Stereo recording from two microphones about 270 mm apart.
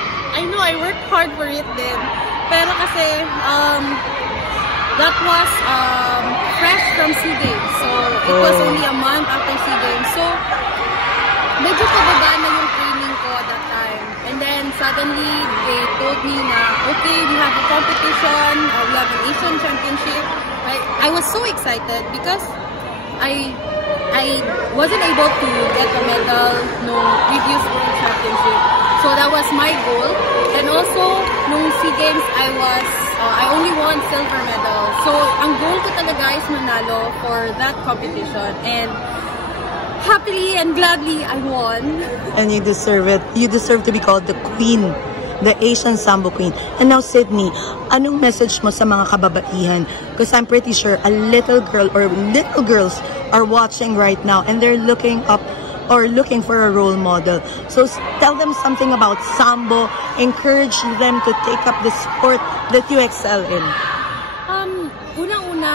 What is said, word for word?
I know I worked hard for it din. Pero kasi, um, that was um, fresh from SEA Games. So, it was oh. only a month after SEA Games. So, medyo pababa na yung training ko at that time. And then, suddenly, they told me na, okay, we have a competition, uh, we have an Asian Championship. I, I was so excited because I I wasn't able to get a medal no previous World Championship. So that was my goal. And also, nung SEA Games, I was, uh, I only won silver medal. So, ang goal ko talaga is manalo for that competition. And happily and gladly, I won. And you deserve it. You deserve to be called the Queen. The Asian Sambo Queen. And now, Sydney, anong message mo sa mga kababaihan? Because I'm pretty sure a little girl or little girls are watching right now and they're looking up or looking for a role model. So tell them something about Sambo. Encourage them to take up the sport that you excel in. Um, una-una,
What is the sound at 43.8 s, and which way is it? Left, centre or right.
A woman's voice, left.